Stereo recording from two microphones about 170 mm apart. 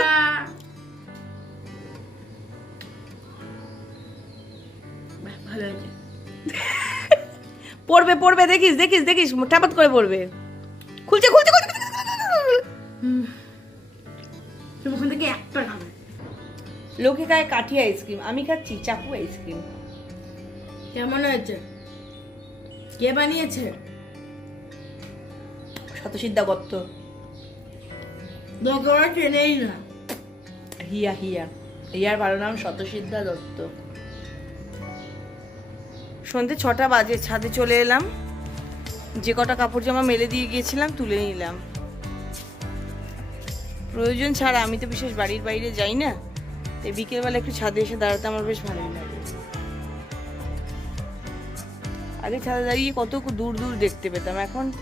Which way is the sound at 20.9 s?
85° left.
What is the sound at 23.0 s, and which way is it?
Speech, 90° left.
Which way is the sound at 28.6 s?
90° left.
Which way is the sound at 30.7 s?
Centre (ahead or behind).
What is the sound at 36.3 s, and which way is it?
A woman's voice, 5° right (ahead or behind).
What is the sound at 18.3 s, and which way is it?
A woman's voice, 10° right (ahead or behind).